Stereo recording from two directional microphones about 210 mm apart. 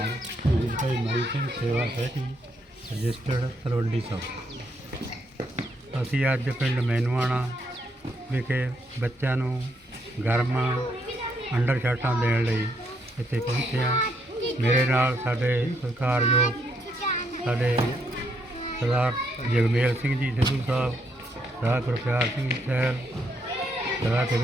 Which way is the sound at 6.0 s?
5° right (ahead or behind).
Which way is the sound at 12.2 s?
5° right (ahead or behind).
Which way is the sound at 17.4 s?
5° right (ahead or behind).